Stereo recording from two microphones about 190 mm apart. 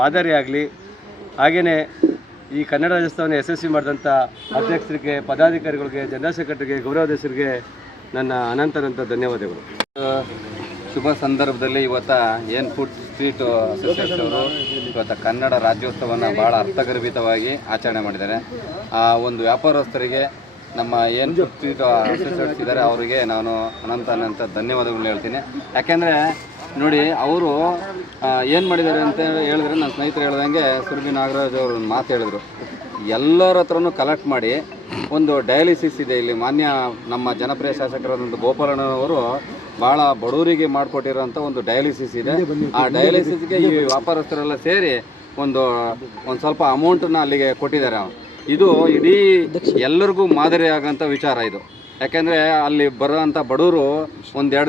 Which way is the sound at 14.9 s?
15° left (ahead or behind).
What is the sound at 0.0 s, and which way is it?
A man's voice, 5° left (ahead or behind).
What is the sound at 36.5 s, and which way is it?
Speech, 15° left (ahead or behind).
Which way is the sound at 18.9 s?
15° left (ahead or behind).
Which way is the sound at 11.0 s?
15° left (ahead or behind).